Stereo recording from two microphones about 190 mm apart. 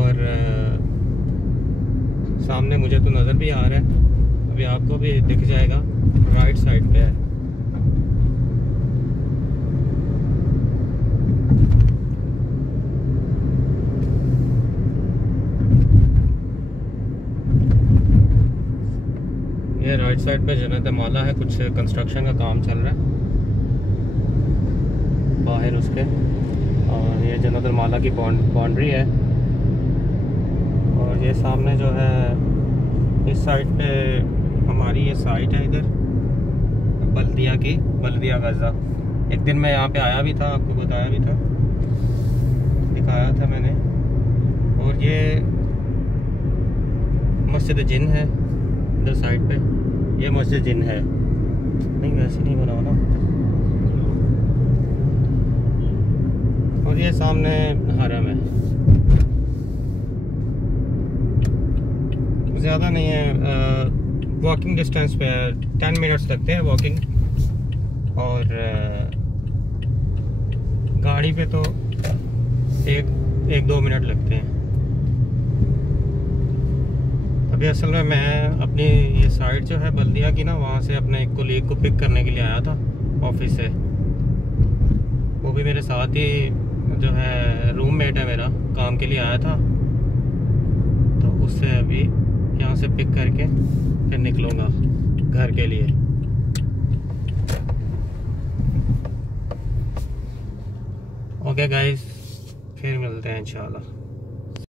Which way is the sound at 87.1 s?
50° right (ahead or behind).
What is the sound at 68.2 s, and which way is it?
Speech, 55° right (ahead or behind).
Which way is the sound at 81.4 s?
45° right (ahead or behind).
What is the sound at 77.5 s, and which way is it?
Speech, 45° right (ahead or behind).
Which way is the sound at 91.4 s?
50° right (ahead or behind).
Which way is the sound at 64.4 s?
45° right (ahead or behind).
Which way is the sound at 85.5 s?
50° right (ahead or behind).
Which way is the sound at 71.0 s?
50° right (ahead or behind).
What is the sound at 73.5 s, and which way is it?
Speech, 45° right (ahead or behind).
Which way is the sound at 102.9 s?
50° right (ahead or behind).